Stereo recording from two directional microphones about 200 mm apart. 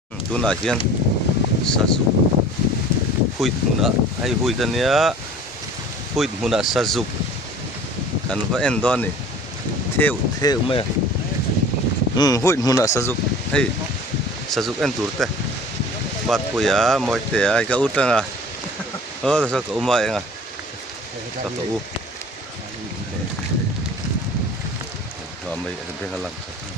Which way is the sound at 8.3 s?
5° left (ahead or behind).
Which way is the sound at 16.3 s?
Centre (ahead or behind).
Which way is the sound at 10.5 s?
25° left (ahead or behind).